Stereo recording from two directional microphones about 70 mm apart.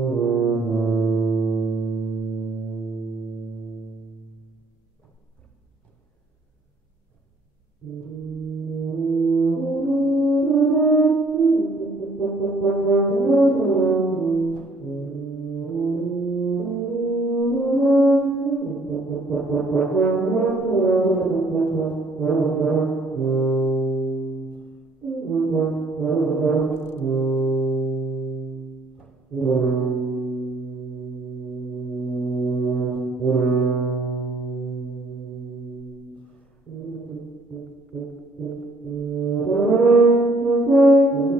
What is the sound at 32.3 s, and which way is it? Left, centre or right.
Brass instrument, centre.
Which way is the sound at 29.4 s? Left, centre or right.
Centre.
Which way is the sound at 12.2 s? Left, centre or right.
Left.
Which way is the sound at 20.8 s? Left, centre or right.
Centre.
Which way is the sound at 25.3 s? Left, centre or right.
Centre.